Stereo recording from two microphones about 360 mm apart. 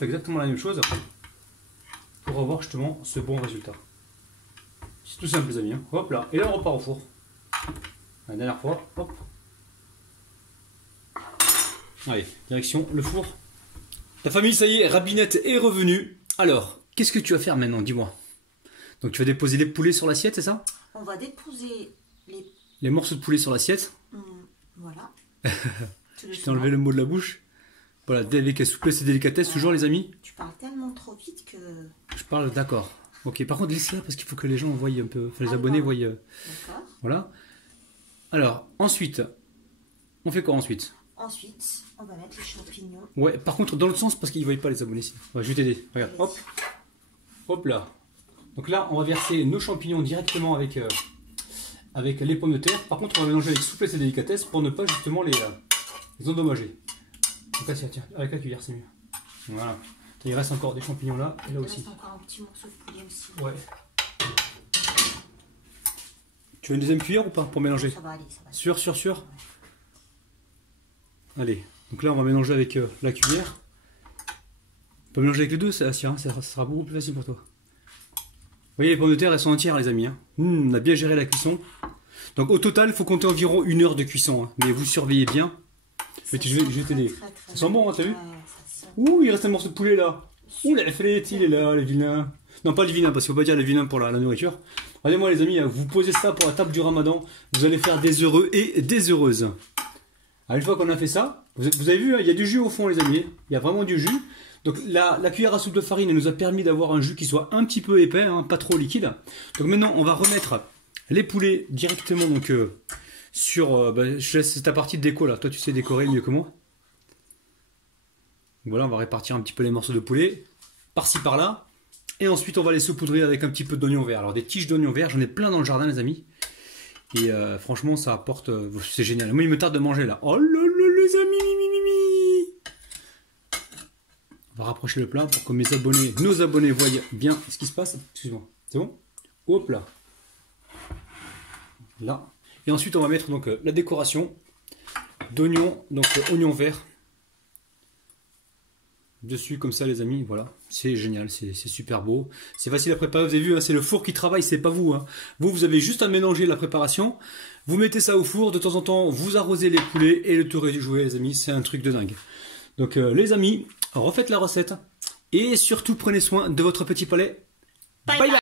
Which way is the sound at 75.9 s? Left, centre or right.
Right.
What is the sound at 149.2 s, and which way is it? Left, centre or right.
Speech, centre.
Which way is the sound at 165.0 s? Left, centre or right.
Centre.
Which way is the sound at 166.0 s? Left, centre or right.
Right.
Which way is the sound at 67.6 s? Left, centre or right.
Right.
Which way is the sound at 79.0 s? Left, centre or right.
Right.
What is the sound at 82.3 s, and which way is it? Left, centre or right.
Speech, right.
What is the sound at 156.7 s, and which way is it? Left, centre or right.
Speech, centre.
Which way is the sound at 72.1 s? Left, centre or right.
Right.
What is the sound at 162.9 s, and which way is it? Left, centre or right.
Speech, centre.